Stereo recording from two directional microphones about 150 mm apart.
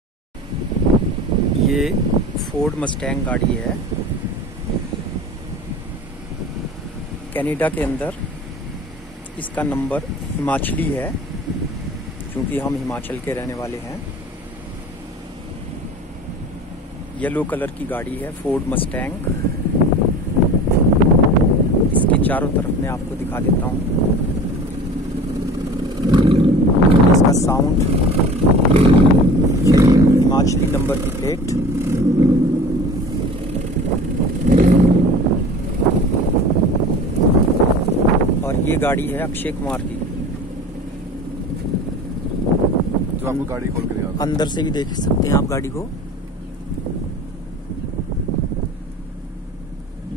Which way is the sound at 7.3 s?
10° left (ahead or behind).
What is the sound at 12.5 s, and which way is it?
Speech, 15° left (ahead or behind).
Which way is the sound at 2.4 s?
Centre (ahead or behind).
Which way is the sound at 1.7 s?
Centre (ahead or behind).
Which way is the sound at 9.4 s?
10° left (ahead or behind).